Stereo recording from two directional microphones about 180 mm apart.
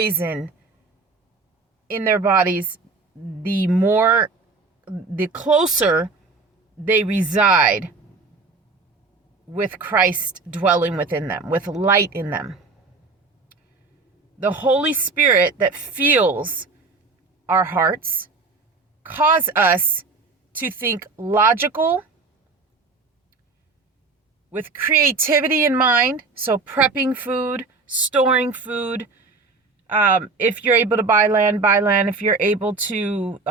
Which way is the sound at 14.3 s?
10° right (ahead or behind).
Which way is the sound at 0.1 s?
10° right (ahead or behind).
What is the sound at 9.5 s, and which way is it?
Speech, 10° right (ahead or behind).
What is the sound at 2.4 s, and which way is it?
Speech, 10° right (ahead or behind).